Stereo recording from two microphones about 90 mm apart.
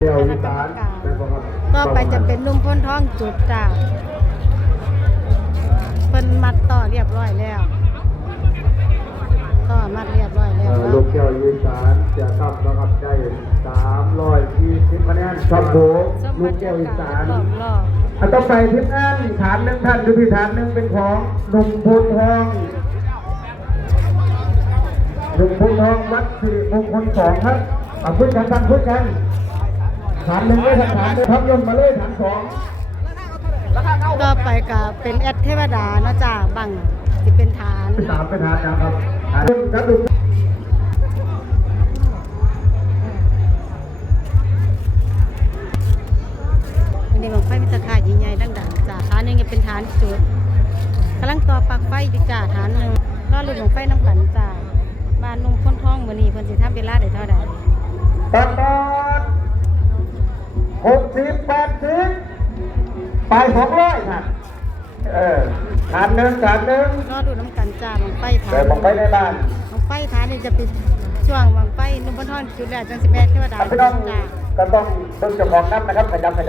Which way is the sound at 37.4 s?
5° left (ahead or behind).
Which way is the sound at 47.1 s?
30° left (ahead or behind).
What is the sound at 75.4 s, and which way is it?
Speech, 5° left (ahead or behind).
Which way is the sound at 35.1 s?
15° left (ahead or behind).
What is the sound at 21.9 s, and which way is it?
Mantra, 45° left (ahead or behind).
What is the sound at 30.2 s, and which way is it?
Mantra, 50° left (ahead or behind).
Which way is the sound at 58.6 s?
35° left (ahead or behind).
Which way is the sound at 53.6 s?
25° left (ahead or behind).